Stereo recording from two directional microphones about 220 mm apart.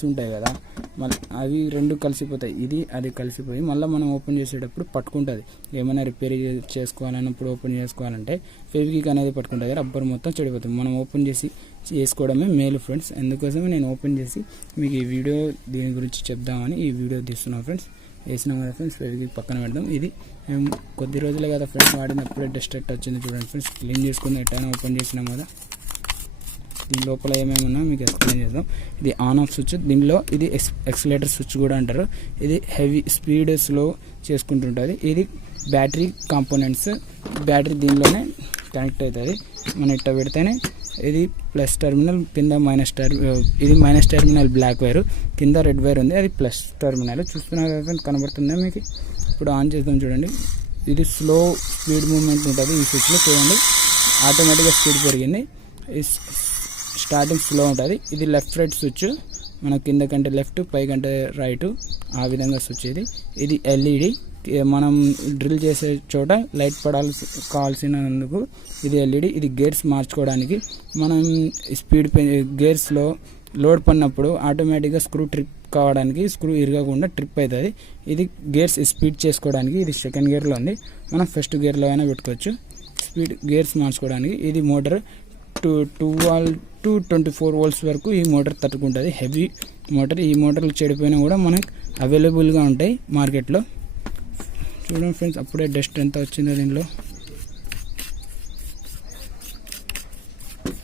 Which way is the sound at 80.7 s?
15° right (ahead or behind).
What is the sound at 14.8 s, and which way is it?
Speech, centre (ahead or behind).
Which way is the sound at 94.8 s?
35° right (ahead or behind).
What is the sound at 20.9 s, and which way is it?
Speech, 30° right (ahead or behind).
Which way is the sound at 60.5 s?
25° right (ahead or behind).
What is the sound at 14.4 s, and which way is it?
Speech, 10° left (ahead or behind).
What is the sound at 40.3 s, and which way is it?
Speech, 35° right (ahead or behind).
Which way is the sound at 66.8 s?
15° right (ahead or behind).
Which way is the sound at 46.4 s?
15° right (ahead or behind).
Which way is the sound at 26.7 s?
15° right (ahead or behind).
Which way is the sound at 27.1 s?
30° right (ahead or behind).